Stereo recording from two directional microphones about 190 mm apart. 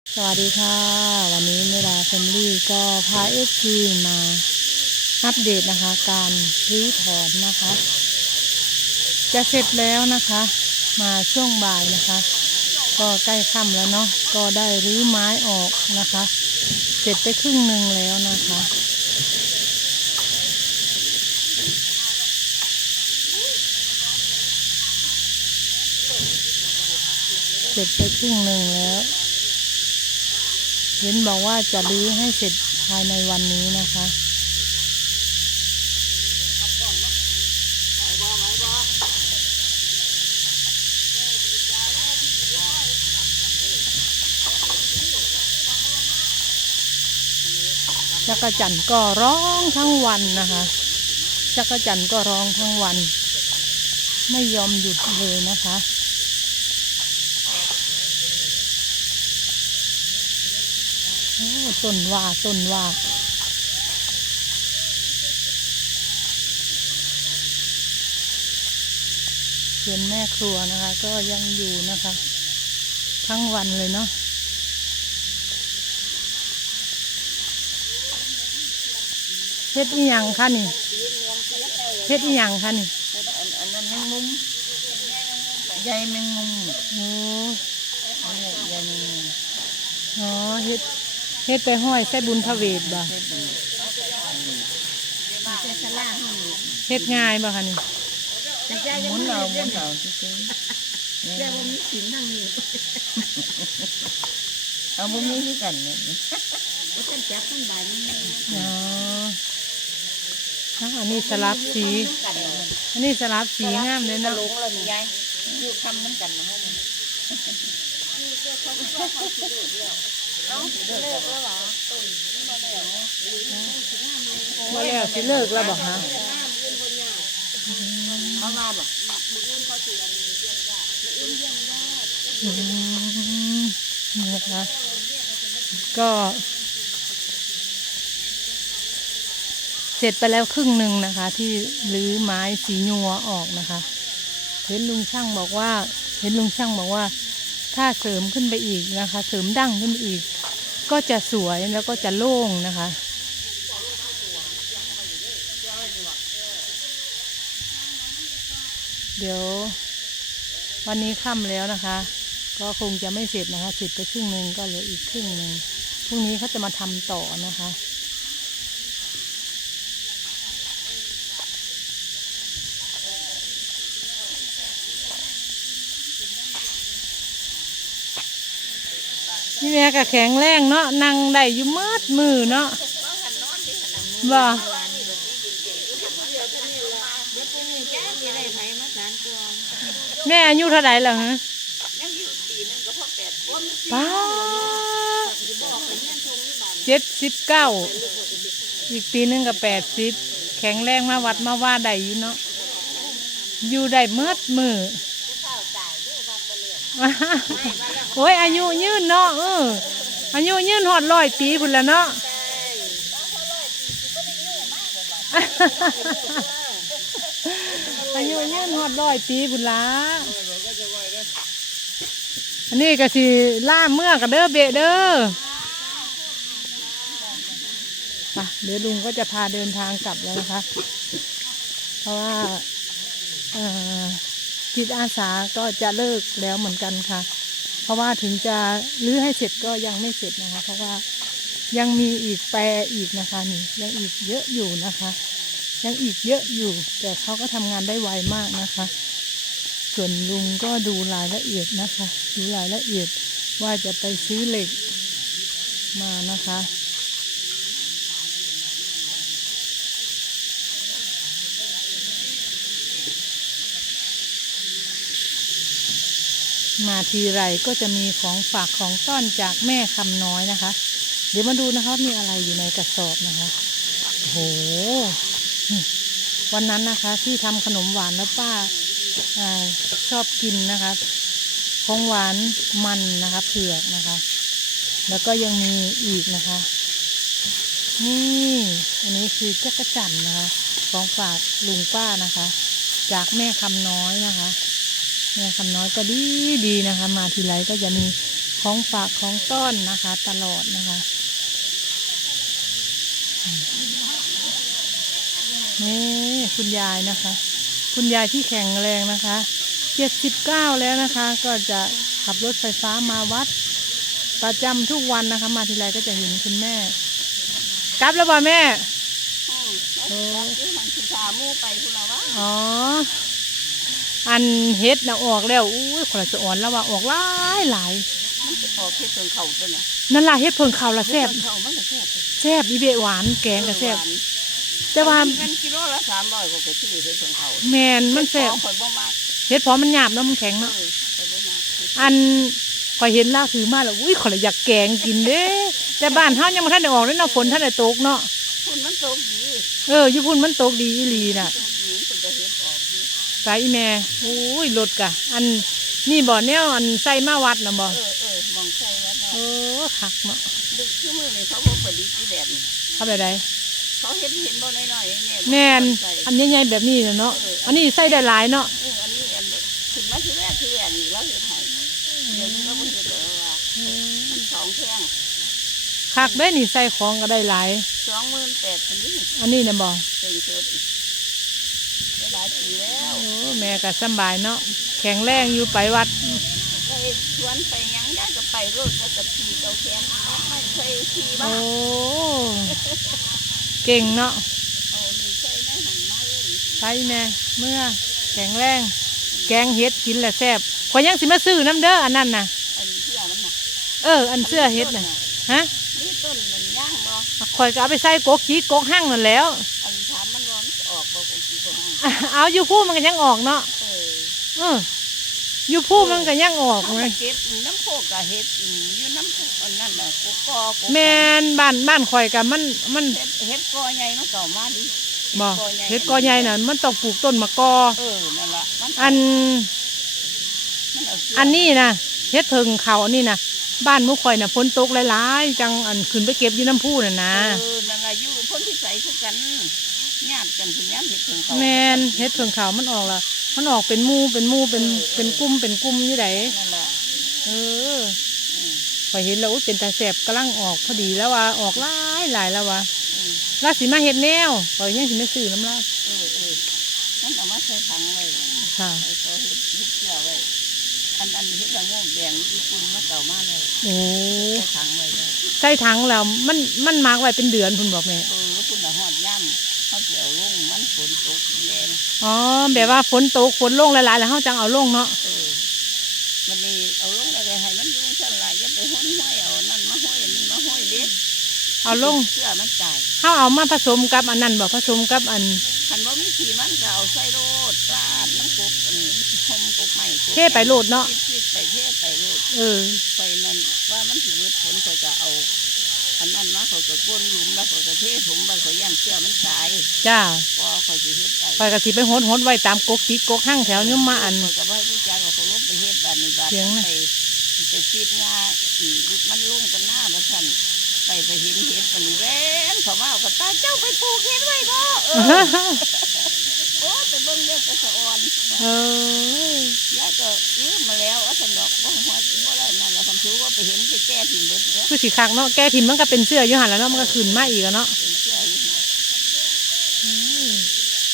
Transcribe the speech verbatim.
สวัสดีค่ะวันนี้เมดาแฟมิลี่ก็พาเอฟซีมาอัปเดตนะคะการรื้อถอนนะคะจะเสร็จแล้วนะคะมาช่วงบ่ายนะคะก็ใกล้ค่ำแล้วเนาะก็ได้รื้อไม้ออกนะคะเสร็จไปครึ่งหนึ่งแล้วนะคะเสร็จไปครึ่งหนึ่งแล้วเห็นบอกว่าจะรื้อให้เสร็จภายในวันนี้นะคะจักรจั่นก็ร้องทั้งวันนะคะจักรจั่นก็ร้องทั้งวันไม่ยอมหยุดเลยนะคะต้นว่าต้นว่าส่วนแม่ครัวนะคะก็ยังอยู่นะคะทั้งวันเลยเนาะเฮ็ดอีหยังคะนี่เฮ็ดอีหยังคะนี่อันนั้นแมงมุมใยแมงมุมโอ้ใยแมงมุมอ๋อเฮ็ดเฮ็ดไปห้อยใส่บุญพระเวทบ่เฮ็ดง่ายบ่คะนี่หมุนเอาหมุนเอาซื่อๆแล้วบ่มีสินทางนี้เอาบ่มีคือกันนี่บ่ทันจับทั้งใบอ๋ออันนี้สลับสีอันนี้สลับสีงามเลยนะลงแล้วนี่ยายอยู่คำนำกันนะเฮาเลิกแล้วเหรอมาแล้วสิเลิกแล้วบอกฮะเขามาบอกนะคะก็เสร็จไปแล้วครึ่งหนึ่งนะคะที่รื้อไม้สีญัวออกนะคะเห็นลุงช่างบอกว่าเห็นลุงช่างบอกว่าถ้าเสริมขึ้นไปอีกนะคะเสริมดั้งขึ้นไปอีกก็จะสวยแล้วก็จะโล่งนะคะเดี๋ยววันนี้ค่ำแล้วนะคะก็คงจะไม่เสร็จนะคะเสร็จไปครึ่งหนึ่งก็เหลืออีกครึ่งหนึ่งพรุ่งนี้เขาจะมาทำต่อนะคะนี่แม่ก็แข็งแรงเนาะนั่งได้อยู่มืดมือเนาะบ่แม่อายุเท่าไหร่แล้วฮะป้าเจ็ดสิบเก้าอีกปีนึงกับแปดสิบแข็งแรงมาวัดมาว่าได้อยู่เนาะอยู่ได้มืดมือโอ้ยอายุยืนเนาะเอออายุยืนหอดร้อยปีพุ่นแล้วเนาะอายุยืนหอดร้อยปีพุ่นละอันนี้ก็สิล่าเมื่อกับเด้อเบะเด้อป่ะเดี๋ยวลุงก็จะพาเดินทางกลับแล้วนะคะเพราะว่าเอ่อจิตอาสาก็จะเลิกแล้วเหมือนกันค่ะเพราะว่าถึงจะรื้อให้เสร็จก็ยังไม่เสร็จนะคะเพราะว่ายังมีอีกแปรอีกนะคะนี่ยังอีกเยอะอยู่นะคะยังอีกเยอะอยู่แต่เขาก็ทำงานได้ไวมากนะคะส่วนลุงก็ดูรายละเอียดนะคะดูรายละเอียดว่าจะไปซื้อเหล็กมานะคะมาทีไรก็จะมีของฝากของต้อนจากแม่คำน้อยนะคะเดี๋ยวมาดูนะคะมีอะไรอยู่ในกระสอบนะคะ โหวันนั้นนะคะที่ทำขนมหวานแล้วป้าอ่าชอบกินนะคะของหวานมันนะคะเผือกนะคะแล้วก็ยังมีอีกนะคะนี่อันนี้คือจักรจั่นนะคะของฝากลุงป้านะคะจากแม่คำน้อยนะคะแม่คำน้อยก็ดีดีนะคะมาทีไรก็จะมีของฝากของต้อนนะคะตลอดนะคะนี่คุณยายนะคะคุณยายที่แข็งแรงนะคะเจ็ดสิบเก้าแล้วนะคะก็จะขับรถไฟฟ้ามาวัดประจำทุกวันนะคะมาทีไรก็จะเห็นคุณแม่กลับแล้วบ่แม่โอ้อ๋ออันเฮ็ดนะออกแล้วอุ้ยคนละจะอ่อนแล้วว่าออกหลายหลายออกเฮ็ดเพิ่งเข่าตัวน่ะนั่นล่ะเฮ็ดเพิ่งเข่าละแซ่บแซ่บอีเบะหวานแกงก็แซ่บแต่ว่าเป็นกิโลละสามร้อยกว่าคือเฮ็ดเพิ่งเข่าแม่นมันแซ่บเฮ็ดพอมันหยาบเนาะมันแข็งเนาะอันพอเห็นลากถือมาแล้วอุ้ยคนละอยากแกงกินเด้แต่บ้านเฮายังบ่ทันได้ออกเลยเนาะฝนทันได้ตกเนาะฝุ่นมันตกดีเอออยู่ฝุ่นมันตกดีอีหลีน่ะสายอีแม่โอ้ยรถกะอันนี่บ่อแนวอันใส่มาวัดนะบ่เออเออมองใส่วัดเนาะโอ้หักเนาะดึกชั่วโมงนี่เขาบอกประดิษฐ์แบบนี้เขาแบบใดเขาเห็นเห็นบ่น้อยๆแน่นอันใหญ่ๆแบบนี้เนาะอันนี้ใส่ได้หลายเนาะเอออันนี้อันถึงมาทีแรกคืออันนี้แล้วเห็นไห้เดี๋ยวเราบ่เห็นแล้วว่ามันสองแท่งหักได้นี่ใส่ของก็ได้หลายสองหมื่นแปดพันนี่อันนี้นะบ่เป็นชุดได้หลายปีแล้วโอ้แม่ก็สบายเนาะแข็งแรงอยู่ไปวัดไปชวนไปยังได้ก็ไปรถก็จะขี่เอาแขนไม่เคยขี่บ้างโอ้เก่งเนาะโอ้มีใจได้หันมาเลยไปแม่เมื่อแข็งแรงแกงเฮ็ดกินแหละแซ่บขอยังสิมาซื้อน้ำเด้ออันนั้นน่ะอันเสื้อมันน่ะเอออันเสื้อเฮ็ดน่ะฮะนี่ต้นมันย่างบ่คอยก็เอาไปใส่กกจีกกห้างนั่นแล้วอันถามมันร้อนออกบ่กกจีกกห้างเอาอยู่ผู้มันก็ยังออกเนาะเออเอออยู่ผู้มันก็ยังออกเลยเก็บน้ำโคกกับเฮ็ดอยู่น้ำอันนั่นน่ะกกกอแม่นบ้านบ้านคอยกับมันมันเฮ็ดกอใหญ่มันเก่ามาดิบ่เฮ็ดกอใหญ่น่ะมันต้องปลูกต้นมะกอเออนั่นล่ะอันอันนี้นะเฮ็ดเพิ่งเขาอันนี้นะบ้านมุกข่อยน่ะฝนตกหลายๆจังอันขึ้นไปเก็บอยู่น้ำพุน่ะนะเออนั่นล่ะอยู่พ้นที่ใส่คือกันญาติกันคือญาติเฮ็ดเพิ่งเขาแม่นเฮ็ดเพิ่งเขามันออกละมันออกเป็นหมู่เป็นหมู่เป็นเป็นกลุ่มเป็นกลุ่มอยู่ไหนนั่นล่ะเออข่อยเห็นแล้วเป็นตาแสบกำลังออกพอดีแล้วว่าออกหลายหลายแล้วว่าราศีมาเฮ็ดแนวข่อยยังสิไม่ซื้อน้ำลาเออเออนั่นเอามาใส่ถังไว้ค่ะเขาเฮ็ดเฮ็ดเกลือไว้อันอันเฮ็ดละโงกแดงญี่ปุ่นมาเก่ามากเลยโอ้ใส่ถังไว้เลยใส่ถังแล้วมันมันมาร์กไว้เป็นเดือนคุณบอกแม่เออคุณน่ะฮอดย่ำเขาเกี่ยวลงมันฝนตกแรงอ๋อแบบว่าฝนตกฝนลงหลายๆแล้วเขาจังเอาลงเนาะเออมันนี่เอาลงอะไรให้มันอยู่ชั้นหลายอย่าไปห้อยห้อยเอานั่นมาห้อยอันนี้มาห้อยเด็ดเอาลงเสื้อมันตายเขาเอามาผสมกับอันนั้นบอกผสมกับอันคันว่ามีขี่มันก็เอาใส่โรดปลาดน้ำกบอันคมกบใหม่เทไปโรดเนาะไปเทไปโรดเออไปนั่นว่ามันถือว่าฝนเขาจะเอาอันนั้นมาเขาจะก้นหลุมแล้วเขาจะเทผมไปเขาย่างเสื้อมันตายจ้าก็เขาจะเฮ็ดไปไปกะทิไปโหดโหดไว้ตามกกจีกกห้างแถวนี้มาอันเขาจะไปรู้จักเขาลงไปเฮ็ดบ้านในบ้านไปไปชีดงามันลุ่งกันหน้ามาสั่นไปไปเห็นเห็ดมันแว้นเขาว่าก็ตาเจ้าไปปลูกเห็ดไว้ก็เออโอ้ไปเบิ่งเด็กกระสอนเออยายก็ยืมมาแล้วว่าสันดอกว่าหัวว่าอะไรนั่นแหละคำชูว่าไปเห็นไปแก้ถิ่นเบิดเนี่ยคือสีขาวเนาะแก้ถิ่นมันก็เป็นเสื้ออยู่หันแล้วเนาะมันก็ขึ้นมาอีกแล้วเนาะเป็นเสื้อ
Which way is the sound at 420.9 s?
5° left (ahead or behind).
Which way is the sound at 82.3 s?
10° left (ahead or behind).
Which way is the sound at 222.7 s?
5° left (ahead or behind).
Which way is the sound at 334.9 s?
15° left (ahead or behind).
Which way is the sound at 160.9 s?
Centre (ahead or behind).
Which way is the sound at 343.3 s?
15° left (ahead or behind).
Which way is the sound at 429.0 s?
Centre (ahead or behind).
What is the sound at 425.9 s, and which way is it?
Speech, 5° left (ahead or behind).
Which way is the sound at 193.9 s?
5° right (ahead or behind).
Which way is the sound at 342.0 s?
Centre (ahead or behind).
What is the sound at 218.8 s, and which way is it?
Speech, 25° left (ahead or behind).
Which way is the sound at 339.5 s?
5° left (ahead or behind).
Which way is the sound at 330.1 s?
5° left (ahead or behind).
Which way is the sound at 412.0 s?
Centre (ahead or behind).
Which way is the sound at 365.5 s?
5° right (ahead or behind).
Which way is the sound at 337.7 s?
5° left (ahead or behind).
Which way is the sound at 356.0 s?
Centre (ahead or behind).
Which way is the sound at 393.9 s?
Centre (ahead or behind).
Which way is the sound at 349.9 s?
Centre (ahead or behind).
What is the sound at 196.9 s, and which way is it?
Cricket, 5° left (ahead or behind).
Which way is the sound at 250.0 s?
20° left (ahead or behind).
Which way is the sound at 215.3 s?
10° left (ahead or behind).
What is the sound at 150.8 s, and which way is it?
Cricket, 5° right (ahead or behind).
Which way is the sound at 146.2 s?
5° left (ahead or behind).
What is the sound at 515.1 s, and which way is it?
Speech, 5° left (ahead or behind).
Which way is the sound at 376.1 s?
Centre (ahead or behind).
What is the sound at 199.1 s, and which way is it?
Speech, centre (ahead or behind).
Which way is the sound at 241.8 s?
10° left (ahead or behind).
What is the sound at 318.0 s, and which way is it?
Speech, 10° right (ahead or behind).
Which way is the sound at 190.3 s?
5° left (ahead or behind).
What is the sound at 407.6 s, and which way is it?
Speech, 5° right (ahead or behind).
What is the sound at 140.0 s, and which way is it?
Cricket, 5° left (ahead or behind).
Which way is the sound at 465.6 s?
10° left (ahead or behind).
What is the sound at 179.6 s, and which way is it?
Speech, 10° right (ahead or behind).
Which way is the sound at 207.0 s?
10° left (ahead or behind).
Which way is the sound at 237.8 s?
10° left (ahead or behind).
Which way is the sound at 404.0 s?
Centre (ahead or behind).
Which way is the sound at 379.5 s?
25° right (ahead or behind).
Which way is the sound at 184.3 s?
5° left (ahead or behind).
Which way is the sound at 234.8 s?
20° left (ahead or behind).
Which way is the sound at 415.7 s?
Centre (ahead or behind).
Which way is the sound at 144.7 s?
20° right (ahead or behind).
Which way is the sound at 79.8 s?
15° left (ahead or behind).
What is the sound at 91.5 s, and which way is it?
Speech, 25° left (ahead or behind).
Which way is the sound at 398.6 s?
Centre (ahead or behind).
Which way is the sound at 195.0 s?
Centre (ahead or behind).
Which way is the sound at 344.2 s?
Centre (ahead or behind).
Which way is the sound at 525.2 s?
10° left (ahead or behind).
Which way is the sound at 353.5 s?
Centre (ahead or behind).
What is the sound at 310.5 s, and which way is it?
Speech, 10° right (ahead or behind).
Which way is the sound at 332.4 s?
Centre (ahead or behind).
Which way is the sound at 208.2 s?
10° right (ahead or behind).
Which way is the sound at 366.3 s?
25° right (ahead or behind).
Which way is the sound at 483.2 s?
Centre (ahead or behind).